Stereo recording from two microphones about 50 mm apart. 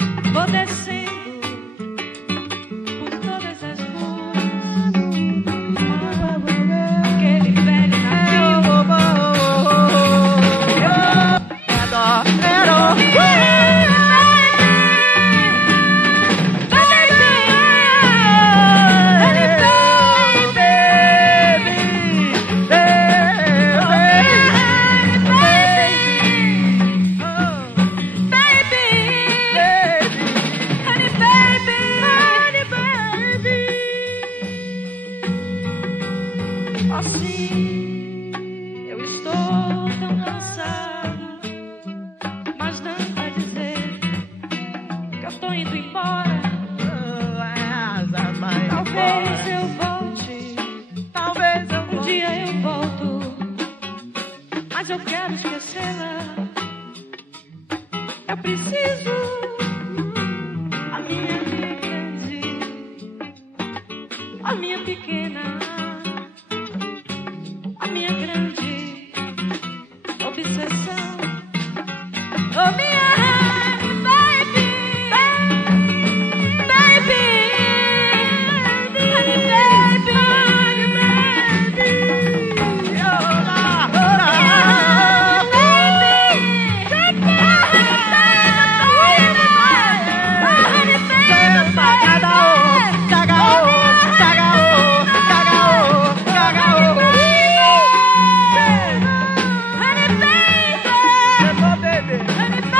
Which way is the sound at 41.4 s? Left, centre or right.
Left.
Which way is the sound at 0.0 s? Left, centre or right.
Left.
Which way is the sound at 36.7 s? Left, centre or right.
Left.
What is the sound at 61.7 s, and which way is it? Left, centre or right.
Music, left.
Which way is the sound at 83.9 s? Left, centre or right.
Left.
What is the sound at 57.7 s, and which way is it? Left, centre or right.
Music, left.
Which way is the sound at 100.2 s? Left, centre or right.
Left.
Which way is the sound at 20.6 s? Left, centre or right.
Left.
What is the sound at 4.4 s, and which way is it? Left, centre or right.
Music, left.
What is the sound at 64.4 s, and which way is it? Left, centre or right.
Music, left.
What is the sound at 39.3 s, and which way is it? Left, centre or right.
Music, left.